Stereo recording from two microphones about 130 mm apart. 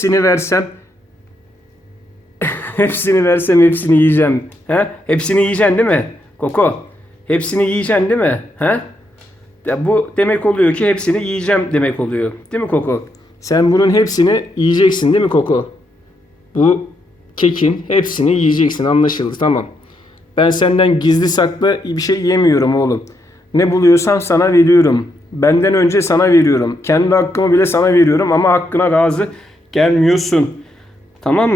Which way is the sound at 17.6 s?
45° left (ahead or behind).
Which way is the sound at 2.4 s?
15° left (ahead or behind).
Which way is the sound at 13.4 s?
25° left (ahead or behind).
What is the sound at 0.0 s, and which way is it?
Speech, 20° left (ahead or behind).